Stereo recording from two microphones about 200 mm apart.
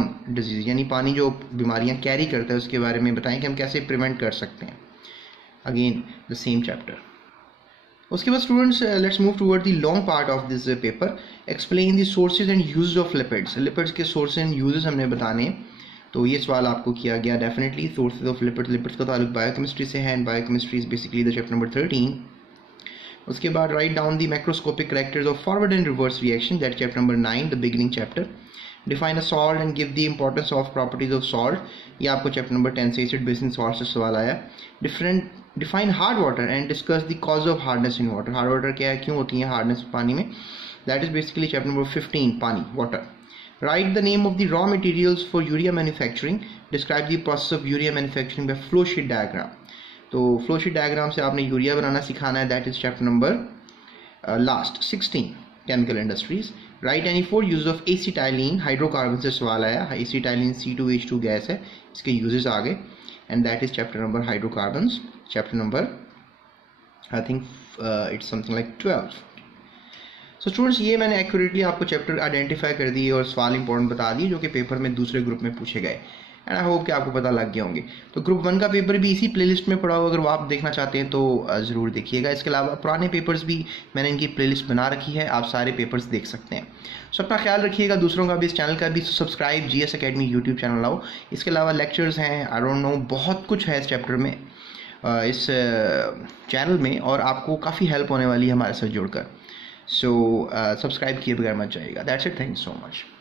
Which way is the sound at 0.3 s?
20° left (ahead or behind).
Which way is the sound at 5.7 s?
20° left (ahead or behind).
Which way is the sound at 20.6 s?
25° left (ahead or behind).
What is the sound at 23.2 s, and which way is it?
Speech, 25° left (ahead or behind).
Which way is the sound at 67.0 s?
25° left (ahead or behind).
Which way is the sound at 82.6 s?
20° left (ahead or behind).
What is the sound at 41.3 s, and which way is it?
A man's voice, 25° left (ahead or behind).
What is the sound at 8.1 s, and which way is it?
Speech, 20° left (ahead or behind).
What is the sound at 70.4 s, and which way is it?
A man's voice, 20° left (ahead or behind).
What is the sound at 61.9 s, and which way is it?
A man's voice, 25° left (ahead or behind).